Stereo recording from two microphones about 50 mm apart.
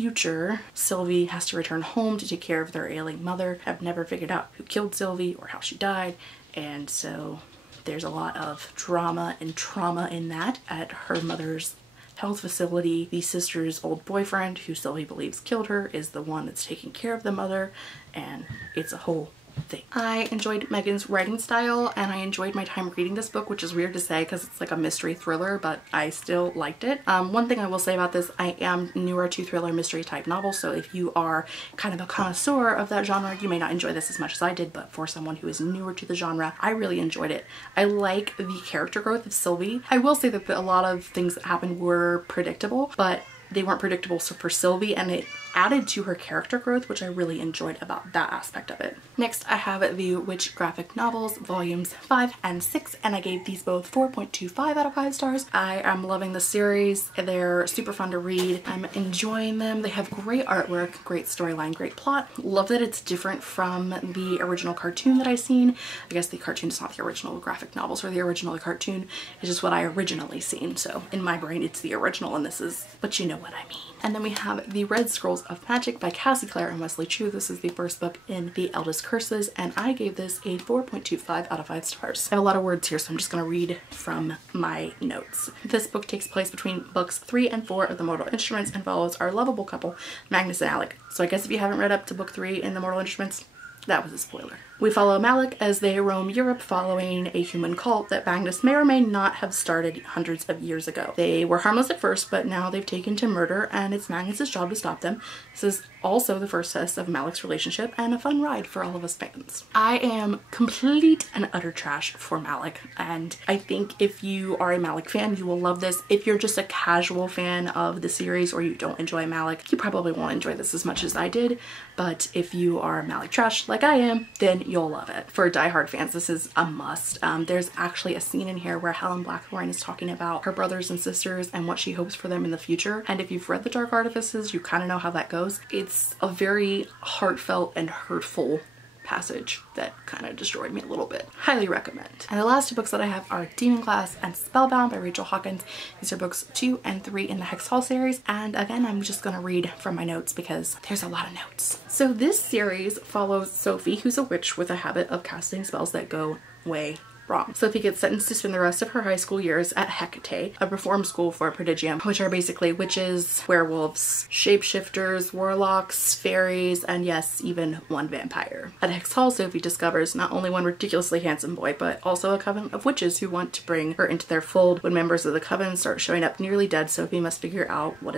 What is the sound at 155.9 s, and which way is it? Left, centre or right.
Speech, centre.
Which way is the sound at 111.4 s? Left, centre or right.
Centre.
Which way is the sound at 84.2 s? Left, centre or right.
Centre.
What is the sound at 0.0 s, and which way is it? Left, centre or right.
Speech, centre.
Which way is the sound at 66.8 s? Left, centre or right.
Centre.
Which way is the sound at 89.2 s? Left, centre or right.
Centre.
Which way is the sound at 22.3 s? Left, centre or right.
Centre.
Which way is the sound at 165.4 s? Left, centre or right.
Centre.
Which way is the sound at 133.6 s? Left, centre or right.
Centre.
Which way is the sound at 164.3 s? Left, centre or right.
Right.